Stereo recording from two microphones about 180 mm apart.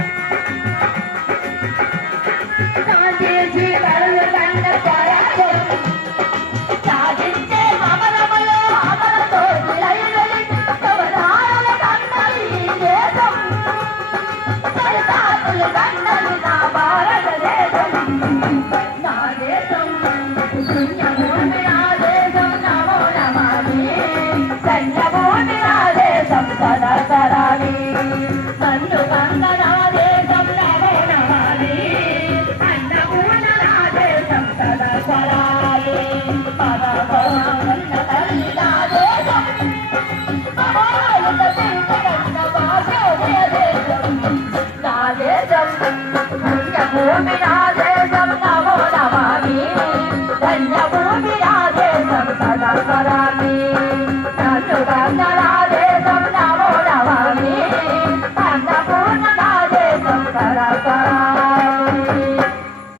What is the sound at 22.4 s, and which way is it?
Music, 25° left (ahead or behind).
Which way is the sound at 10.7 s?
15° right (ahead or behind).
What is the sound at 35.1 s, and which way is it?
Music, 35° left (ahead or behind).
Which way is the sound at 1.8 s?
65° right (ahead or behind).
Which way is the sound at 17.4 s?
10° left (ahead or behind).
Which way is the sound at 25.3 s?
10° left (ahead or behind).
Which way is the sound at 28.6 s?
25° left (ahead or behind).